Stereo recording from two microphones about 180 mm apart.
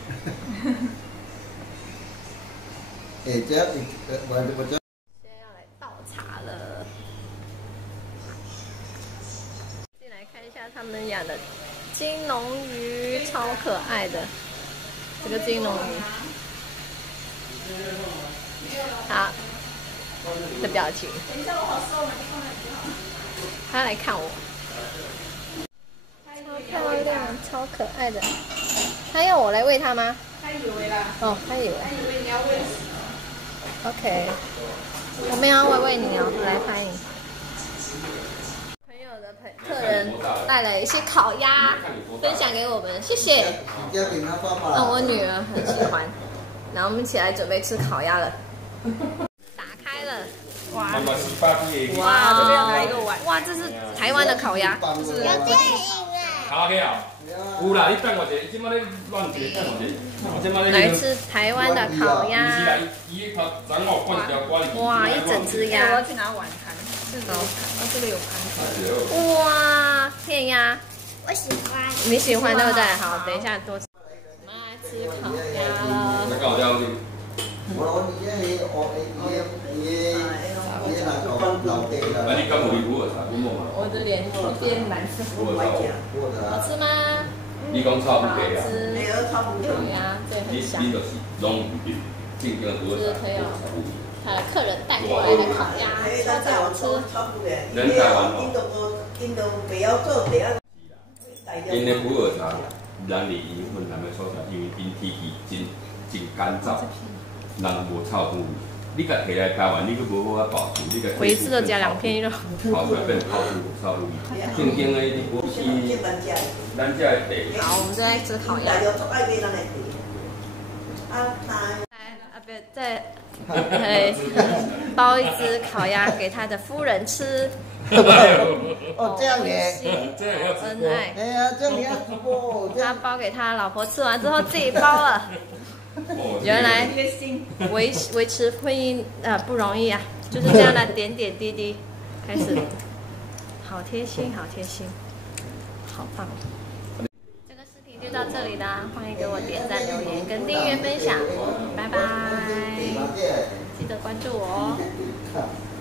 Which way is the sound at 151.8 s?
5° right (ahead or behind).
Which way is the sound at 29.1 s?
20° right (ahead or behind).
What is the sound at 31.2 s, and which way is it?
A woman's voice, 20° right (ahead or behind).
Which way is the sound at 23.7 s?
5° left (ahead or behind).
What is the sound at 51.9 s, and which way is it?
Speech, 5° right (ahead or behind).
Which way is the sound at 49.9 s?
Centre (ahead or behind).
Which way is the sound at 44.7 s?
25° right (ahead or behind).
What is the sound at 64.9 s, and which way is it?
Speech, 10° right (ahead or behind).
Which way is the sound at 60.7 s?
10° right (ahead or behind).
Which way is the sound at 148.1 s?
10° right (ahead or behind).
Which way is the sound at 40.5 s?
20° right (ahead or behind).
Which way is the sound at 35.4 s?
20° right (ahead or behind).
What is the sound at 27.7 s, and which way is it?
A woman's voice, 20° right (ahead or behind).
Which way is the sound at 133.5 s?
5° left (ahead or behind).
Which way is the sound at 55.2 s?
45° left (ahead or behind).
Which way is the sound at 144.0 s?
5° left (ahead or behind).